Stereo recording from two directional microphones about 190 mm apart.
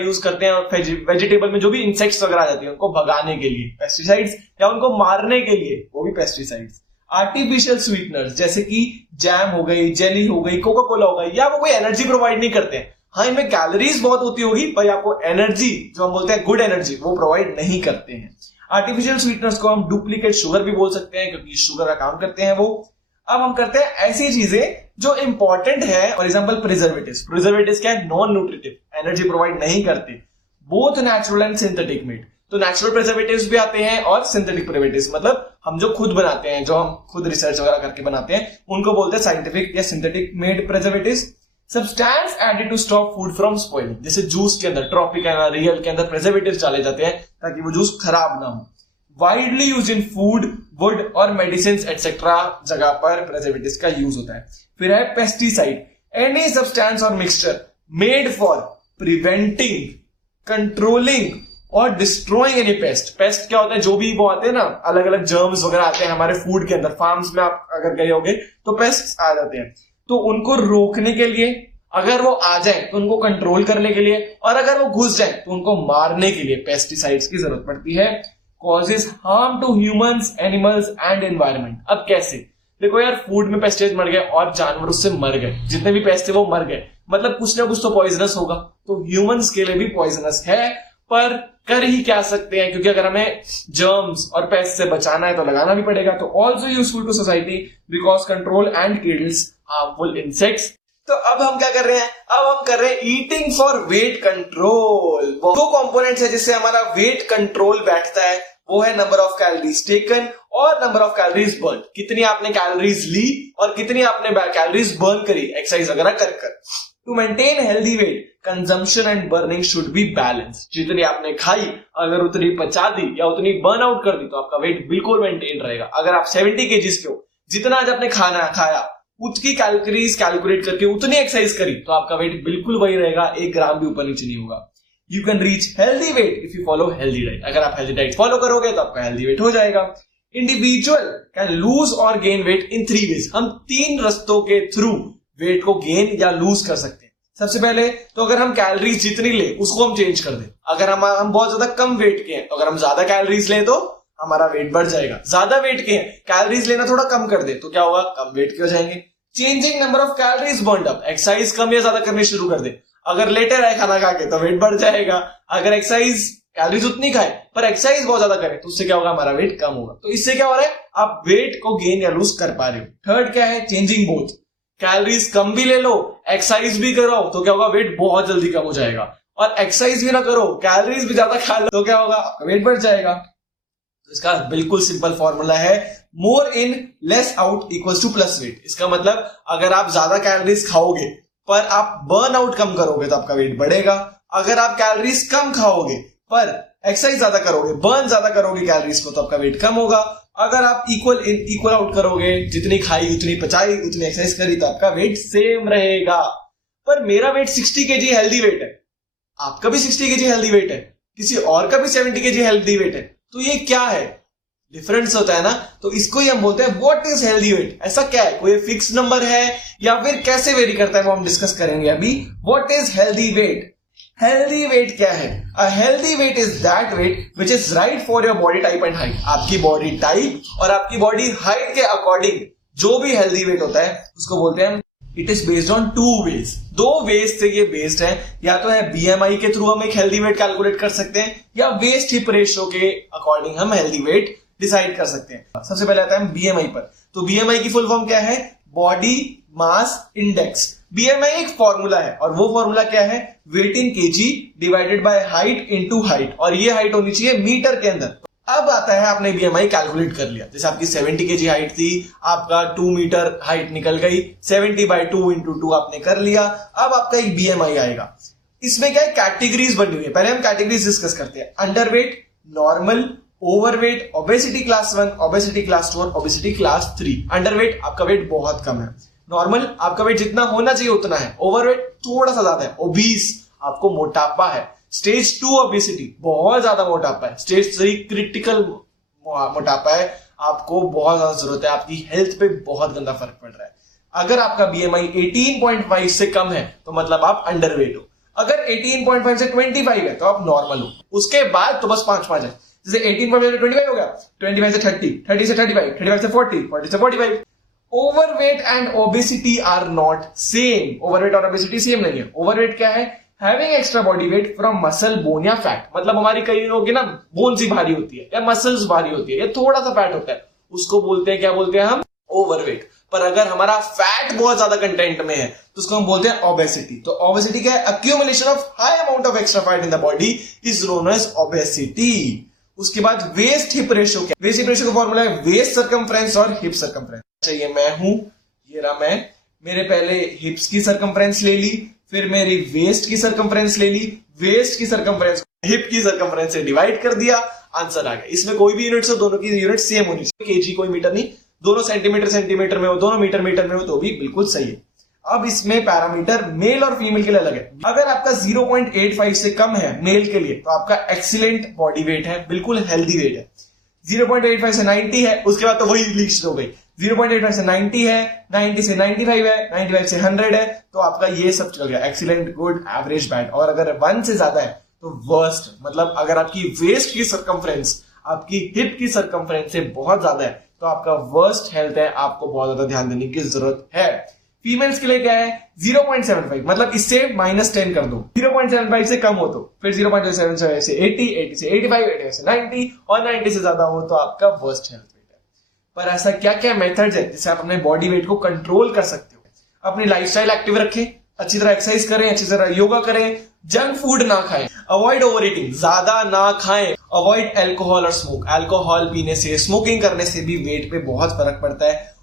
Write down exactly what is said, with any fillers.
Use करते हैं vegetable में जो भी इंसेक्ट्स वगैरह आ जाती है उनको भगाने के लिए पेस्टिसाइड्स, या उनको मारने के लिए वो भी पेस्टिसाइड्स। आर्टिफिशियल स्वीटनर्स जैसे कि जैम हो गई, जेली हो गई, कोका कोला हो गई, या वो कोई एनर्जी प्रोवाइड नहीं करते हैं। हाँ, इनमें कैलोरीज बहुत होती होगी पर आपको एनर्जी जो हम बोलते हैं गुड एनर्जी वो प्रोवाइड नहीं करते हैं। आर्टिफिशियल स्वीटनर्स को हम डुप्लीकेट शुगर भी बोल सकते हैं क्योंकि शुगर का काम करते हैं वो। अब हम करते हैं ऐसी चीजें जो इंपॉर्टेंट है, फॉर एग्जांपल प्रिजर्वेटिव्स। प्रिजर्वेटिव्स क्या है? नॉन न्यूट्रिटिव, एनर्जी प्रोवाइड नहीं करते, both natural and synthetic made. तो नेचुरल प्रिजर्वेटिव्स भी आते हैं और सिंथेटिक प्रिजर्वेटिव्स, मतलब हम जो खुद बनाते हैं, जो हम खुद रिसर्च वगैरह करके बनाते हैं, उनको बोलते हैं साइंटिफिक या synthetic made preservatives. Substance added to stop food from spoiling, जैसे जूस के अंदर, ट्रॉपिकाना, रियल के अंदर प्रिजर्वेटिव्स डाले जाते हैं ताकि वो जूस खराब ना हो। Widely use in food, would और मेडिसिन एटसेट्रा जगह पर प्रिजर्वेटिव्स का यूज होता है। फिर है पेस्टिसाइड, एनी सब्सटेंस और mixture made for preventing, controlling और डिस्ट्रॉइंग एनी पेस्ट। पेस्ट क्या होता है? जो भी वो आते हैं ना, अलग अलग जर्म्स वगैरह आते हैं हमारे फूड के अंदर। फार्म्स में आप अगर गए होगे तो पेस्ट आ जाते हैं, तो उनको रोकने के लिए, अगर वो आ जाए तो उनको कंट्रोल करने के लिए, और अगर वो घुस जाए तो उनको मारने के लिए पेस्टिसाइड्स की जरूरत पड़ती है। Causes harm to humans, animals and environment. अब कैसे? देखो यार, फूड में पेस्टिसाइड मर गए और जानवर उससे मर गए, जितने भी पेस्ट थे वो मर गए, मतलब कुछ ना कुछ तो पॉइजनस होगा। तो ह्यूमंस के लिए भी पॉइजनस है, पर कर ही क्या सकते हैं, क्योंकि अगर हमें जर्म्स और पेस्ट से बचाना है तो लगाना भी पड़ेगा। तो also useful to society because control and kills harmful insects. तो अब हम क्या कर रहे हैं? अब हम कर रहे हैं ईटिंग फॉर वेट कंट्रोल। दो कंपोनेंट्स है जिससे हमारा वेट कंट्रोल बैठता है, वो है नंबर ऑफ कैलोरीज टेकन और नंबर ऑफ कैलोरीज बर्न। कितनी आपने कैलोरीज ली और कितनी आपने कैलोरीज बर्न करी एक्सरसाइज वगैरह कर कर। To maintain healthy weight, consumption and burning should be balance. जितनी आपने खाई अगर उतनी पचा दी या उतनी बर्न आउट कर दी तो आपका वेट बिल्कुल मेंटेन रहेगा। अगर आप सेवेंटी केजीज के हो, जितना आज आपने खाना खाया उतनी कैलोरीज कैलकुलेट करके उतनी एक्सरसाइज करी तो आपका वेट बिल्कुल वही रहेगा, एक ग्राम भी ऊपर नीचे नहीं होगा। You can reach healthy weight if you follow healthy diet. अगर आप हेल्दी डाइट फॉलो करोगे तो आपका हेल्दी वेट हो जाएगा। इंडिविजुअल कैन लूज और gain weight in three ways. हम तीन रस्तों के थ्रू वेट को गेन या लूज कर सकते हैं। सबसे पहले तो अगर हम कैलोरीज जितनी ले उसको हम चेंज कर दें। अगर हम हम बहुत ज्यादा कम वेट के हैं तो अगर हम ज्यादा कैलोरीज लें तो हमारा वेट बढ़ जाएगा। ज्यादा वेट के हैं, कैलोरीज लेना थोड़ा कम कर दे तो क्या होगा? कम वेट के हो जाएंगे। Changing number of calories burned up, exercise कम या ज्यादा करनी शुरू कर दे। अगर लेटे रहे खाना खा के तो वेट बढ़ जाएगा। अगर एक्सरसाइज कैलोरीज उतनी खाए पर एक्सरसाइज बहुत ज्यादा करे तो उससे क्या होगा? हमारा वेट कम होगा। तो इससे क्या हो रहा है? आप वेट को गेन या लूज कर पा रहे हो। थर्ड क्या है? चेंजिंग बोथ, कैलोरीज कम भी ले लो एक्सरसाइज भी करो तो क्या होगा? वेट बहुत जल्दी कम हो जाएगा। और एक्सरसाइज भी ना करो, कैलोरीज भी ज्यादा खा लो तो क्या होगा? आपका वेट बढ़ जाएगा। तो इसका बिल्कुल सिंपल फॉर्मूला है, मोर in less out equals two plus wait. इसका मतलब अगर आप ज्यादा कैलोरीज खाओगे पर आप बर्न आउट कम करोगे तो आपका वेट बढ़ेगा। अगर आप कैलोरीज कम खाओगे पर एक्सरसाइज ज्यादा करोगे, बर्न ज्यादा करोगे कैलोरीज को तो आपका वेट कम होगा। अगर आप इक्वल इन इक्वल आउट करोगे, जितनी खाई उतनी पचाई उतनी एक्सरसाइज करी तो आपका वेट सेम रहेगा। पर मेरा wait sixty KG healthy weight है, आपका भी सिक्सटी केजी हेल्दी वेट है, किसी और का भी सेवेंटी केजी हेल्दी वेट है, तो ये क्या है? डिफरेंस होता है ना, तो इसको ही हम बोलते हैं व्हाट इज हेल्दी वेट। ऐसा क्या है, कोई फिक्स नंबर है या फिर कैसे वेरी करता है, वो हम डिस्कस करेंगे अभी। What is healthy weight? Healthy weight क्या है? A healthy weight is that wait which is right for your body type and height. आपकी बॉडी टाइप और आपकी बॉडी हाइट के अकॉर्डिंग जो भी हेल्दी वेट होता है उसको बोलते हैं, it is based on two ways. दो वेज से ये बेस्ड है, या तो है बीएमआई के थ्रू हम एक हेल्दी वेट कैलकुलेट कर सकते हैं, या वेस्ट हिप रेशियो के अकॉर्डिंग हम हेल्दी वेट डिसाइड कर सकते हैं। सबसे पहले आता है बीएमआई पर। तो बीएमआई की फुल फॉर्म क्या है? Body mass index. बीएमआई एक फॉर्मूला है और वो फॉर्मूला क्या है? Wait in KG divided by height into height, और ये हाइट होनी चाहिए मीटर के अंदर। अब आता है आपने बीएमआई कैलकुलेट कर लिया, जैसे आपकी सत्तर केजी हाइट थी, आपका टू मीटर हाइट निकल गई, सत्तर बाय टू इंटू टू आपने कर लिया। अब आपका एक बीएमआई आएगा। इसमें क्या है? कैटेगरीज बनी हुई है। पहले हम कैटेगरीज डिस्कस करते हैं। Underweight, normal, overweight, obesity class one, obesity class to और ओबेसिटी क्लास थ्री। अंडरवेट आपका वेट बहुत कम है, नॉर्मल आपका वेट जितना होना चाहिए उतना है, ओवरवेट थोड़ा सा ज्यादा है, ओबीस आपको मोटापा है, स्टेज टू ओबेसिटी बहुत ज्यादा मोटापा है, स्टेज थ्री क्रिटिकल मोटापा है, आपको बहुत ज्यादा जरूरत है, आपकी हेल्थ पे बहुत गंदा फर्क पड़ रहा है। अगर आपका बीएमआई अठारह पॉइंट पाँच से कम है तो मतलब आप अंडरवेट हो, अगर अठारह पॉइंट पाँच से पच्चीस है तो आप नॉर्मल हो। उसके बाद तो बस पांच पांच है, जैसे अठारह पॉइंट पाँच से पच्चीस हो गया, पच्चीस से तीस, तीस से पैंतीस, पैंतीस से चालीस, चालीस से पैंतालीस। Overweight and obesity are not same. Overweight और ओबेसिटी सेम नहीं है। ओवरवेट क्या है? Having extra body weight from muscle, bone या फैट। मतलब हमारी कई लोगों की ना बोन सी भारी होती है या मसल्स भारी होती है या थोड़ा सा फैट होता है, उसको बोलते हैं, क्या बोलते हैं हम? ओवरवेट। पर अगर हमारा फैट बहुत ज्यादा कंटेंट में है तो उसको हम बोलते हैं ओबेसिटी। तो ओबेसिटी क्या है? Accumulation of high amount of extra fat in the body is known as obesity. उसके बाद वेस्ट हिप रेशियो क्या? वेस्ट हिप रेशियो का फॉर्मूला है वेस्ट सर्कमफ्रेंस और हिप सर्कमफ्रेंस। चाहिए मैं हूं, ये रहा मैं, मेरे पहले हिप्स की सर्कमफ्रेंस ले ली, फिर मेरी वेस्ट की सर्कमफ्रेंस ले ली, वेस्ट की सर्कमफ्रेंस हिप की सर्कमफ्रेंस से डिवाइड कर दिया, आंसर आ गया। इसमें कोई भी यूनिट्स हो, दोनों की यूनिट सेम होनी चाहिए, केजी कोई मीटर नहीं, दोनों सेंटीमीटर सेंटीमीटर में हो, दोनों मीटर मीटर में हो तो भी बिल्कुल सही है। अब इसमें पैरामीटर मेल और फीमेल के लिए अलग है। अगर आपका ज़ीरो पॉइंट एट फाइव से कम है मेल के लिए तो आपका एक्सीलेंट बॉडी वेट है, बिल्कुल हेल्दी वेट है। ज़ीरो पॉइंट एट फाइव से नब्बे है, उसके बाद तो वही लिस्ट हो गई। ज़ीरो पॉइंट एट फाइव से नब्बे है, नब्बे से पचानवे है, पचानवे से सौ है, तो आपका ये सब चल गया, एक्सीलेंट, गुड, एवरेज, बैड। और अगर वन से ज्यादा है तो वर्स्ट, मतलब अगर आपकी वेस्ट की सर्कमफ्रेंस आपकी हिप की सर्कमफ्रेंस से बहुत ज्यादा है तो आपका वर्स्ट हेल्थ है, आपको बहुत ज्यादा ध्यान देने की जरूरत है। फीमेल्स के लिए क्या है? ज़ीरो पॉइंट सेवन फाइव, मतलब इससे माइनस टेन कर दो, ज़ीरो पॉइंट सेवन फाइव से कम हो तो फिर ज़ीरो पॉइंट सेवन फाइव से अस्सी, अस्सी से पचासी, अस्सी से नब्बे और नब्बे से ज्यादा हो तो आपका वर्स्ट हेल्थ वेट है। पर ऐसा क्या क्या मेथड्स है जिससे आप अपने बॉडी वेट को कंट्रोल कर सकते हो? अपनी लाइफस्टाइल एक्टिव रखें, अच्छी तरह एक्सरसाइज करें, अच्छी तरह योगा करें, जंक फूड ना खाएं, अवॉइड ओवर ईटिंग, ज्यादा ना खाएं, अवॉइड एल्कोहल और स्मोक। एल्कोहल पीने से, स्मोकिंग करने से भी वेट पे बहुत फर्क पड़ता है।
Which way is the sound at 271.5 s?
20° left (ahead or behind).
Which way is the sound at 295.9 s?
10° left (ahead or behind).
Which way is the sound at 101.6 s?
10° left (ahead or behind).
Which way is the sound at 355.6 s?
15° left (ahead or behind).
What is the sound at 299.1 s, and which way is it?
Speech, 20° left (ahead or behind).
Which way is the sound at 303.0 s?
20° left (ahead or behind).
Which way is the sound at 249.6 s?
15° left (ahead or behind).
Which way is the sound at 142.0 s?
10° left (ahead or behind).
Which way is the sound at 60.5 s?
10° left (ahead or behind).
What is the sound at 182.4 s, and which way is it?
A man's voice, 20° left (ahead or behind).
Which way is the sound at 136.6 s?
5° left (ahead or behind).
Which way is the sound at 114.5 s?
5° left (ahead or behind).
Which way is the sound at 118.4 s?
10° left (ahead or behind).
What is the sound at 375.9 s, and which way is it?
A man's voice, 5° left (ahead or behind).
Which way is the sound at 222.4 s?
20° left (ahead or behind).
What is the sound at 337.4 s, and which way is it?
A man's voice, 15° left (ahead or behind).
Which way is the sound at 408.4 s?
5° left (ahead or behind).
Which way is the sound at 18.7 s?
15° left (ahead or behind).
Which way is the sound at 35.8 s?
5° left (ahead or behind).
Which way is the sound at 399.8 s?
15° left (ahead or behind).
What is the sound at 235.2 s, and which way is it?
Speech, 20° left (ahead or behind).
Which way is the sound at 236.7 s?
5° left (ahead or behind).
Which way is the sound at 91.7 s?
Centre (ahead or behind).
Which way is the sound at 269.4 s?
10° left (ahead or behind).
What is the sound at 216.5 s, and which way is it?
A woman's voice, 20° left (ahead or behind).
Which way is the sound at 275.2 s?
15° left (ahead or behind).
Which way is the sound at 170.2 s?
10° left (ahead or behind).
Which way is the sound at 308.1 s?
20° left (ahead or behind).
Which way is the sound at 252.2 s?
10° left (ahead or behind).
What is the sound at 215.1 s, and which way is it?
Speech, 5° left (ahead or behind).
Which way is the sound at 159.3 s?
25° left (ahead or behind).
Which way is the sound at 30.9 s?
20° left (ahead or behind).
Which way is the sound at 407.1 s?
15° left (ahead or behind).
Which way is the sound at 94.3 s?
5° left (ahead or behind).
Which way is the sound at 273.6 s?
15° left (ahead or behind).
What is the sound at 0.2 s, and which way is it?
A man's voice, 5° left (ahead or behind).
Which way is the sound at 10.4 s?
10° left (ahead or behind).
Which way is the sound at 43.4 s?
Centre (ahead or behind).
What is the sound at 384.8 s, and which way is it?
Speech, 15° left (ahead or behind).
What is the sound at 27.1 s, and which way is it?
Speech, 5° left (ahead or behind).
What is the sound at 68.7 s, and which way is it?
A man's voice, 5° left (ahead or behind).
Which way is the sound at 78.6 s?
15° left (ahead or behind).